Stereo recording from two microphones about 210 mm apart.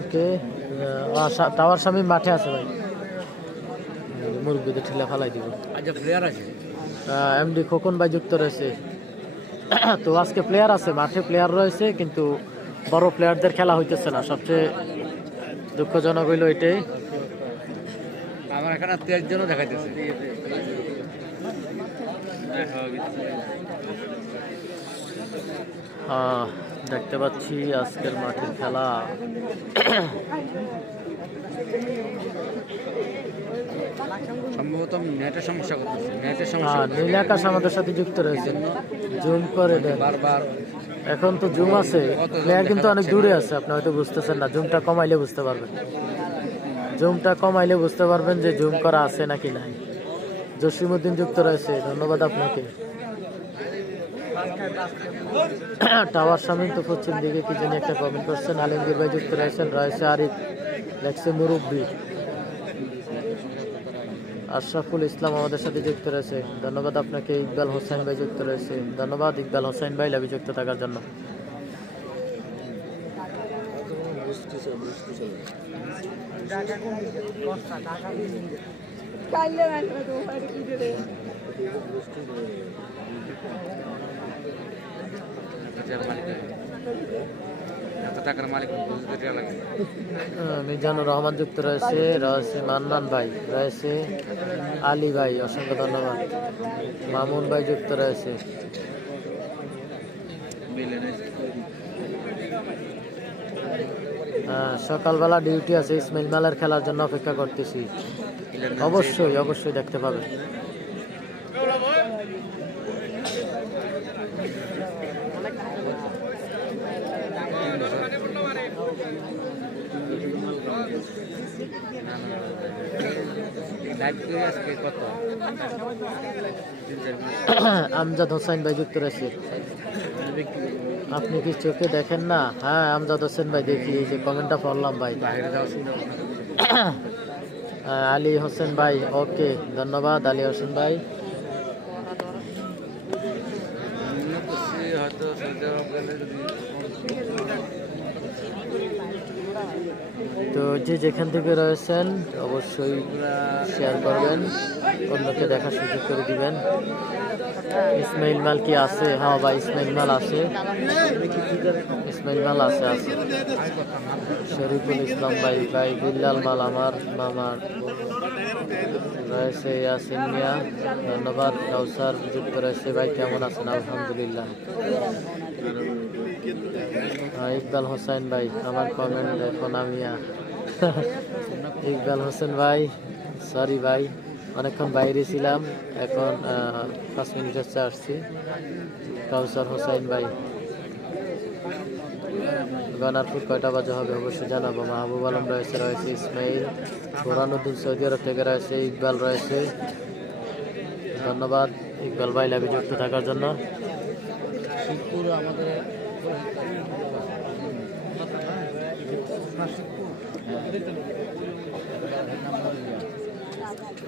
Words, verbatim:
ওকে tower স্বামী মাঠে আছে ভাই, মুরগিদের ঠেলা ফালাই দিব। আচ্ছা প্লেয়ার আছে, এমডি খোকন ভাই যুক্ত রয়েছে। তো আজকে প্লেয়ার আছে, মাঠে প্লেয়ার রয়েছে, কিন্তু বড় প্লেয়ারদের খেলা হইতেছে না। সবচেয়ে দুঃখজনক হইল এটাই। আমার এখানে তেইশ জনও দেখাইতেছে। হ্যাঁ দেখতে পাচ্ছি আজকের মাঠের খেলা। সম্ভবত নেটের সমস্যা করতেছে, নেটের সমস্যা। নীল আকাশ আমাদের সাথে যুক্ত রয়েছে, জুম করে দেন বারবার। এখন তো জুম আছে, প্লেয়ার কিন্তু অনেক দূরে আছে, আপনি হয়তো বুঝতেছেন না। জুমটা কমাইলে বুঝতে পারবেন, জুমটা কমাইলে বুঝতে পারবেন যে জুম করা আছে নাকি নাই। জসিমউদ্দিন যুক্ত রয়েছে, ধন্যবাদ আপনাকে। টাওয়ার স্বামী তো পশ্চিম দিকে কি জানি একটা কমেন্ট করছেন। আলমগীর ভাই যুক্ত রয়েছেন, রয়েছে আরিফ, লেখছে মুরব্বী। আশরাফুল ইসলাম আমাদের সাথে যুক্ত রয়েছে, ধন্যবাদ আপনাকে। ইকবাল হোসেন ভাই যুক্ত রয়েছে, ধন্যবাদ ইকবাল হোসেন ভাই লাভি যুক্ত থাকার জন্য। মিজানুর রহমান যুক্ত রয়েছে, রয়েছে মান্নান ভাই, রয়েছে আলী ভাই, অসংখ্য ধন্যবাদ। মামুন ভাই যুক্ত রয়েছে। সকালবেলা ডিউটি আছে, ইসমাইল মালের খেলার জন্য অপেক্ষা করতেছি। অবশ্যই অবশ্যই দেখতে পাবেন। আমজাদ হোসেন ভাই যুক্ত রয়েছে, আপনি কি চোখে দেখেন না? হ্যাঁ আমজাদ হোসেন ভাই দেখি, এই যে কমেন্টটা পড়লাম ভাই। আলী হোসেন ভাই, ওকে ধন্যবাদ আলী হোসেন ভাই। তো যে যেখান থেকে রয়েছেন অবশ্যই শেয়ার করবেন, অন্যকে দেখার সুযোগ করে দিবেন। ইসমাইল মাল কি আছে? হ্যাঁ ভাই ইসমাইল মাল আছে, ইসমাইল মাল আছে আছে শরীফুল ইসলাম ভাই, ভাই বিল্লাল মাল আমার মামার রয়েছে। ইয়াসিন মিয়া ধন্যবাদ। কাউসার যুক্ত রয়েছে, ভাই কেমন আছেন? আলহামদুলিল্লাহ। ইকবাল হোসেন ভাই, আমার কমেন্ট দেখো না মিয়া। ইকবাল হোসেন ভাই সরি ভাই, অনেকক্ষণ বাইরে ছিলাম, এখন পাঁচ মিনিট হচ্ছে আসছি। কাউসার হোসেন ভাই, গানারপুর কয়টা বাজে হবে অবশ্যই জানাবো। মাহবুব আলম রয়েছে, রয়েছে ইসমাইল। বোরানুদ্দিন সৌদি আরব থেকে রয়েছে, ইকবাল রয়েছে, ধন্যবাদ ইকবাল ভাই লাভে যুক্ত থাকার জন্য। আমাদের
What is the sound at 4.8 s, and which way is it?
Speech, 15° left (ahead or behind).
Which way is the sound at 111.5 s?
50° left (ahead or behind).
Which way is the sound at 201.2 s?
15° left (ahead or behind).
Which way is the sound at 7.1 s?
15° left (ahead or behind).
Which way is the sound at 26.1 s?
5° left (ahead or behind).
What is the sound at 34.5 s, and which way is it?
Speech, 55° right (ahead or behind).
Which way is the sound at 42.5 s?
15° left (ahead or behind).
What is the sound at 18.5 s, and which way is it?
Speech, 50° right (ahead or behind).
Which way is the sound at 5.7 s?
55° right (ahead or behind).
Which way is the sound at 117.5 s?
60° left (ahead or behind).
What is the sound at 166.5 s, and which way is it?
A man's voice, 15° left (ahead or behind).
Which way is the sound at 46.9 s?
10° left (ahead or behind).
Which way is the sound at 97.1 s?
15° left (ahead or behind).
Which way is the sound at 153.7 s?
15° left (ahead or behind).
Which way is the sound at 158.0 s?
10° left (ahead or behind).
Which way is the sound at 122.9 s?
55° right (ahead or behind).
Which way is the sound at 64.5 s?
15° left (ahead or behind).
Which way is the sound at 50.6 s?
15° left (ahead or behind).